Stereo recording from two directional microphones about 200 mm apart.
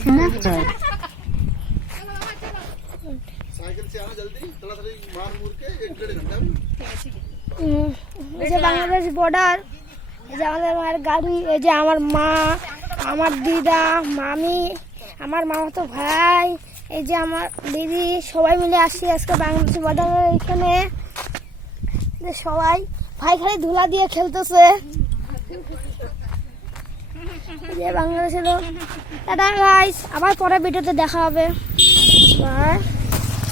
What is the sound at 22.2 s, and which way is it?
Speech, 15° right (ahead or behind).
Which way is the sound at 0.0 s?
25° right (ahead or behind).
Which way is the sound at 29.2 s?
Centre (ahead or behind).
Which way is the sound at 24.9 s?
50° left (ahead or behind).